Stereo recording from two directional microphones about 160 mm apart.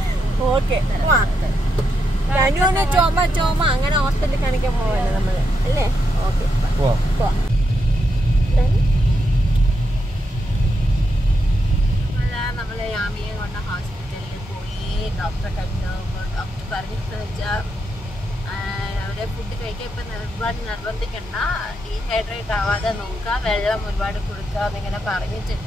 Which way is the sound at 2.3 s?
15° right (ahead or behind).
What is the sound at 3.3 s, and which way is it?
Speech, 30° right (ahead or behind).